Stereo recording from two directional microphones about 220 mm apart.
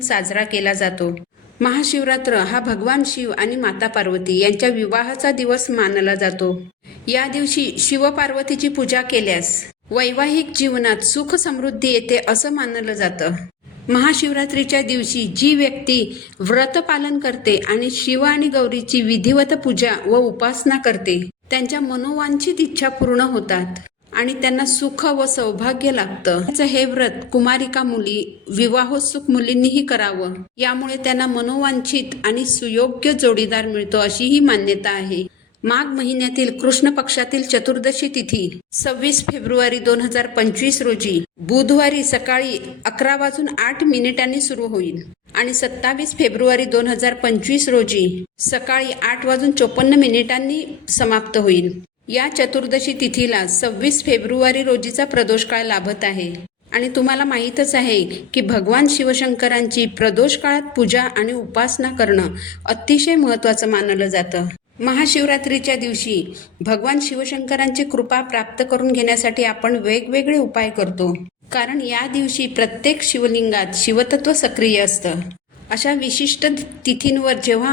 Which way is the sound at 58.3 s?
45° left (ahead or behind).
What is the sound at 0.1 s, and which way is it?
A woman's voice, 40° left (ahead or behind).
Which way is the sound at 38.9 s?
45° left (ahead or behind).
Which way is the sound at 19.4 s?
40° left (ahead or behind).